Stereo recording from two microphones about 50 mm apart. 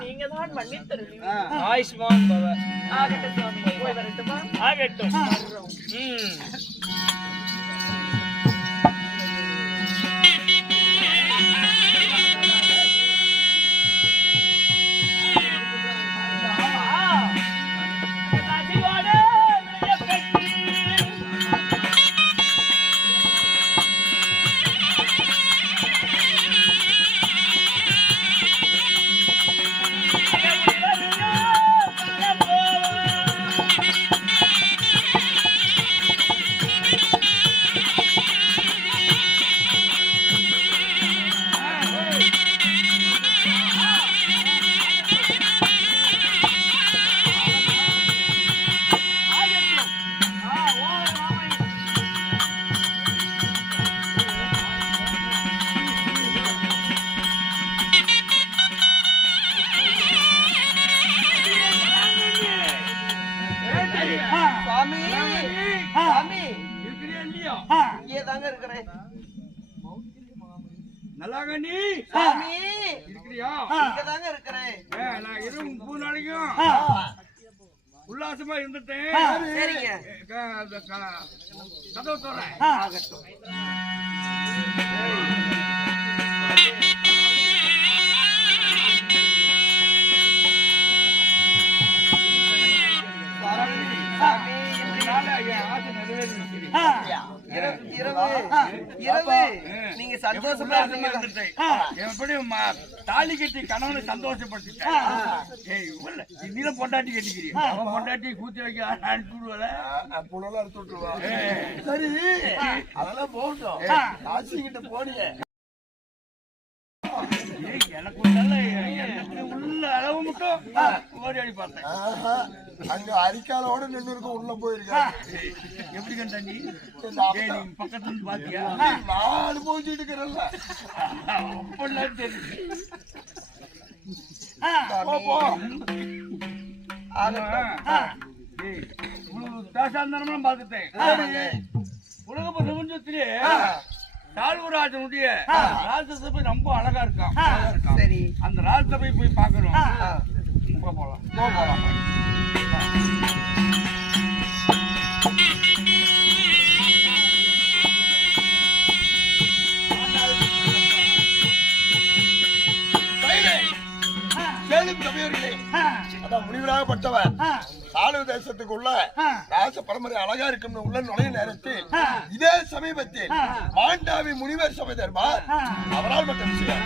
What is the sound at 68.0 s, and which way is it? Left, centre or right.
A man's voice, right.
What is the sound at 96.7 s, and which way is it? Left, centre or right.
Music, centre.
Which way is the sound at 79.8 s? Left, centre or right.
Right.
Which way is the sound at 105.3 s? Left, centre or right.
Right.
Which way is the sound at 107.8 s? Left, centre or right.
Right.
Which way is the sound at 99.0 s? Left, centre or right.
Right.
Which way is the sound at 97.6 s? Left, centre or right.
Right.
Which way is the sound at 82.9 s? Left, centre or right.
Right.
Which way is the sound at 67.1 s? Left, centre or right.
Right.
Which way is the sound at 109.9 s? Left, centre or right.
Right.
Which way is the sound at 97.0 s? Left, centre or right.
Centre.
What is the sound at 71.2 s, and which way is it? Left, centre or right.
A man's voice, right.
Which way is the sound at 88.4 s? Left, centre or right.
Centre.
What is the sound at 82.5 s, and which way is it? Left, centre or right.
Speech, centre.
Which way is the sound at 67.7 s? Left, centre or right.
Centre.